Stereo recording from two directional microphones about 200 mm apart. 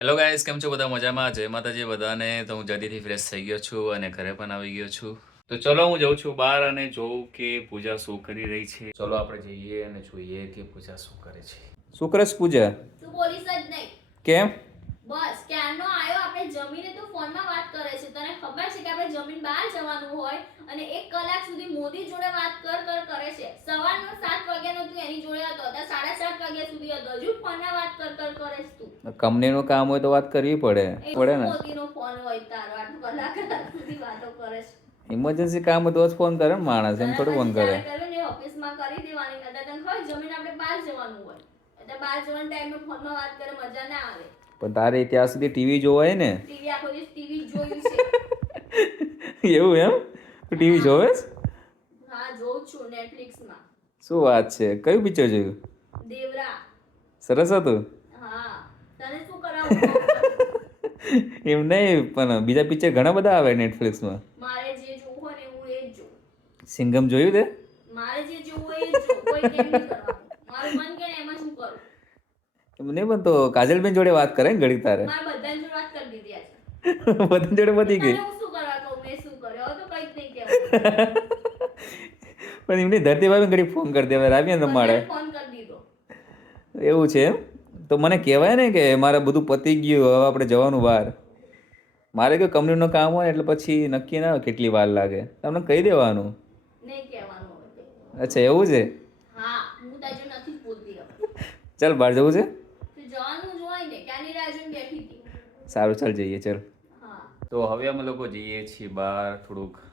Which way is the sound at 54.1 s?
5° left (ahead or behind).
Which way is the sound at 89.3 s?
15° left (ahead or behind).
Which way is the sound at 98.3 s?
5° left (ahead or behind).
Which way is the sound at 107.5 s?
15° right (ahead or behind).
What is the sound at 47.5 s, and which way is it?
Music, 15° left (ahead or behind).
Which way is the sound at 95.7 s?
5° left (ahead or behind).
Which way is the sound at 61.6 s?
Centre (ahead or behind).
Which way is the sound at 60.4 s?
10° left (ahead or behind).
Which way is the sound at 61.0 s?
Centre (ahead or behind).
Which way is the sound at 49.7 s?
15° left (ahead or behind).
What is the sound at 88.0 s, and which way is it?
Speech, 15° left (ahead or behind).